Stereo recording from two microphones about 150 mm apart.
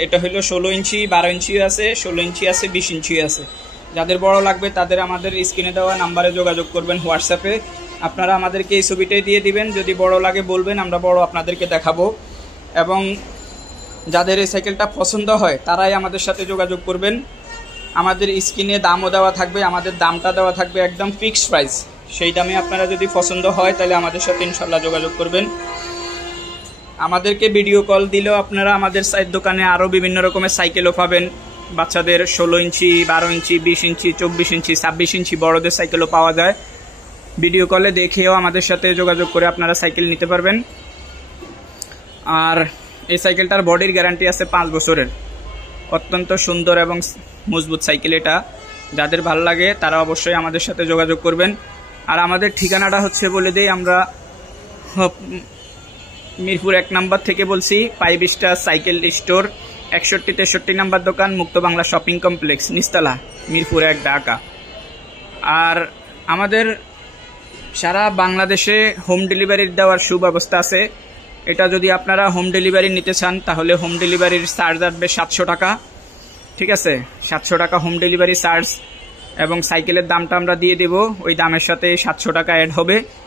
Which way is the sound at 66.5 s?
5° left (ahead or behind).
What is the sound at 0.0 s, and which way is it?
Speech, 5° right (ahead or behind).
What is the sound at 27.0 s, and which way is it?
A man's voice, centre (ahead or behind).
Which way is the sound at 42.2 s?
20° right (ahead or behind).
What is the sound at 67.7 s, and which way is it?
Speech, 5° left (ahead or behind).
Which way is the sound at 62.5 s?
15° right (ahead or behind).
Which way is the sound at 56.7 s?
10° right (ahead or behind).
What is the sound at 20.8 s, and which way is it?
A man's voice, 5° right (ahead or behind).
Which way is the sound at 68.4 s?
10° right (ahead or behind).